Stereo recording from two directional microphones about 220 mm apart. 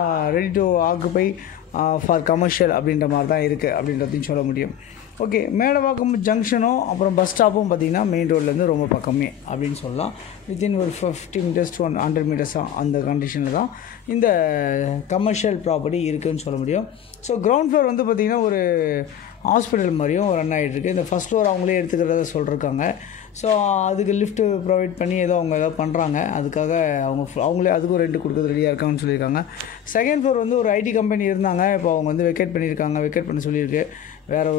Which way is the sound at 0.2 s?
40° left (ahead or behind).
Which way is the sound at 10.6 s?
30° left (ahead or behind).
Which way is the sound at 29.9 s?
35° left (ahead or behind).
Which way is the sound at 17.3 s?
35° left (ahead or behind).